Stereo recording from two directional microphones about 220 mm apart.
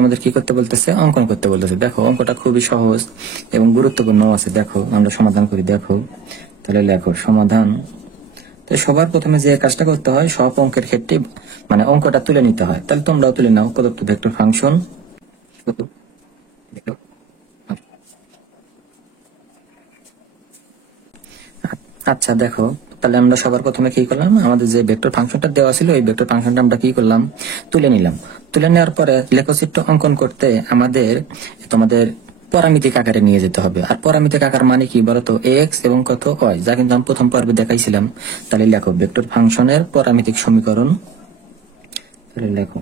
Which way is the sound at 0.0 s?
50° right (ahead or behind).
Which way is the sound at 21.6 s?
50° right (ahead or behind).